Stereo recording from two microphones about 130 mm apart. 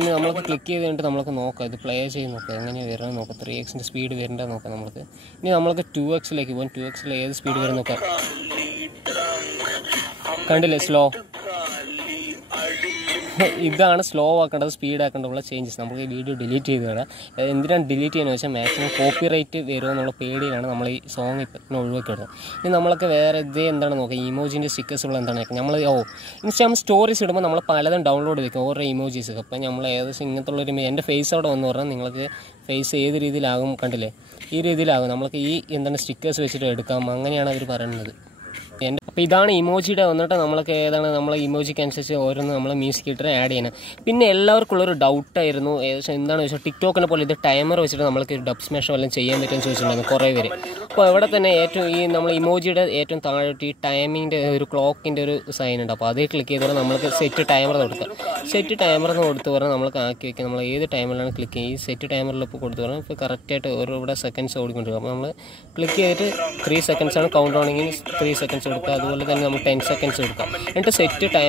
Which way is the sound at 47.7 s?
40° left (ahead or behind).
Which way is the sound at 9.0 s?
35° right (ahead or behind).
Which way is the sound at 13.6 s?
45° right (ahead or behind).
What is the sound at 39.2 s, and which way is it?
Speech, 40° left (ahead or behind).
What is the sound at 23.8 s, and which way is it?
Speech, 45° right (ahead or behind).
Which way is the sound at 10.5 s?
45° right (ahead or behind).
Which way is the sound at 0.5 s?
45° right (ahead or behind).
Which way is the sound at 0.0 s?
45° right (ahead or behind).